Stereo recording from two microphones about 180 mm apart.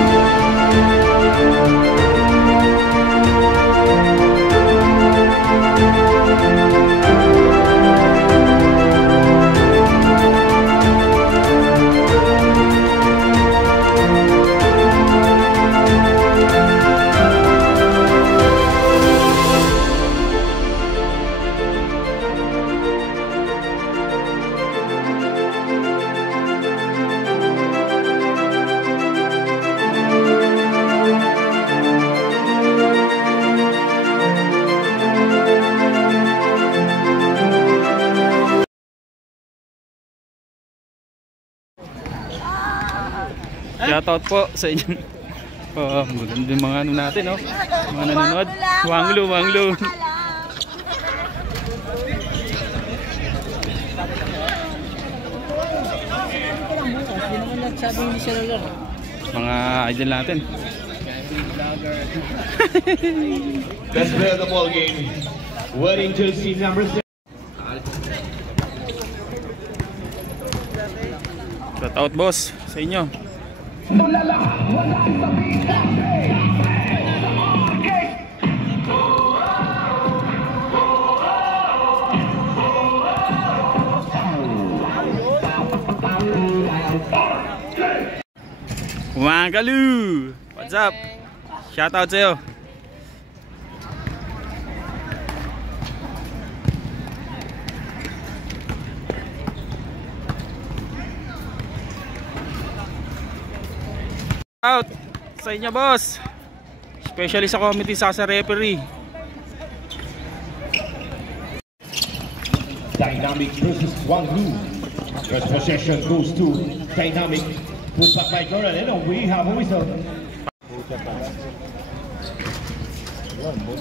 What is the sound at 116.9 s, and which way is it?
Speech, 65° left (ahead or behind).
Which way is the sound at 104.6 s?
Centre (ahead or behind).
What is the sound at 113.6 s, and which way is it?
A man's voice, 45° left (ahead or behind).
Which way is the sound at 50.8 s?
40° right (ahead or behind).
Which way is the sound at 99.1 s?
90° left.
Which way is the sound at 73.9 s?
70° left (ahead or behind).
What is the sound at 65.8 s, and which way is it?
A man's voice, 70° left (ahead or behind).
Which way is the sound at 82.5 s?
80° left.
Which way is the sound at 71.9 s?
Centre (ahead or behind).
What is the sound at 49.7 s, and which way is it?
Music, 25° right (ahead or behind).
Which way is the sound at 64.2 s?
35° left (ahead or behind).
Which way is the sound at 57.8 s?
90° left.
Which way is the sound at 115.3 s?
60° left (ahead or behind).